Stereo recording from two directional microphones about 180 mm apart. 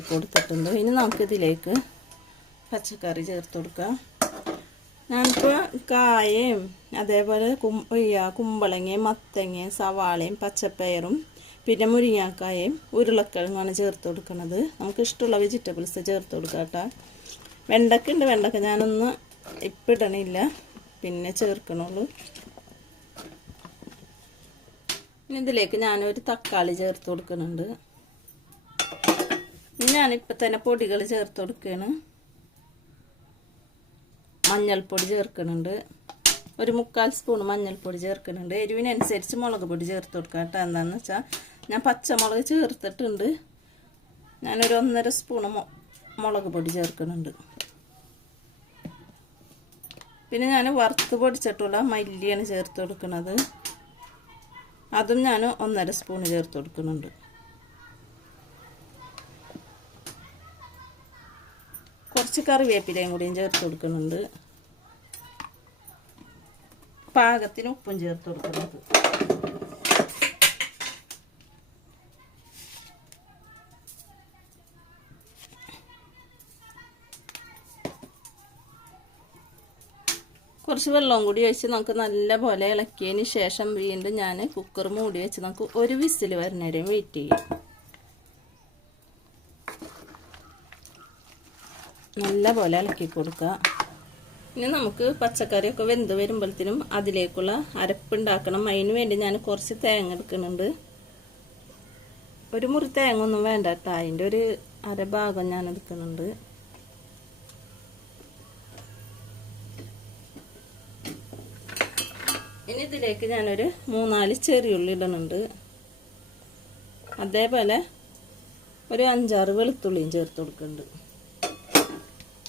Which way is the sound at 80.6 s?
35° left (ahead or behind).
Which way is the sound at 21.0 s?
35° left (ahead or behind).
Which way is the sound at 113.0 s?
45° left (ahead or behind).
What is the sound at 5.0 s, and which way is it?
Speech, 40° left (ahead or behind).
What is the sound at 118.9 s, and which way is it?
Speech, 35° left (ahead or behind).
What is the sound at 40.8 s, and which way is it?
Speech, 45° left (ahead or behind).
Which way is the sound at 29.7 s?
40° left (ahead or behind).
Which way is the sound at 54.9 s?
40° left (ahead or behind).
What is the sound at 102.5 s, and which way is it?
Speech, 40° left (ahead or behind).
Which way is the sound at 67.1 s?
45° left (ahead or behind).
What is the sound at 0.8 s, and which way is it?
Speech, 30° left (ahead or behind).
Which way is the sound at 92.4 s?
30° left (ahead or behind).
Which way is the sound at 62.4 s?
45° left (ahead or behind).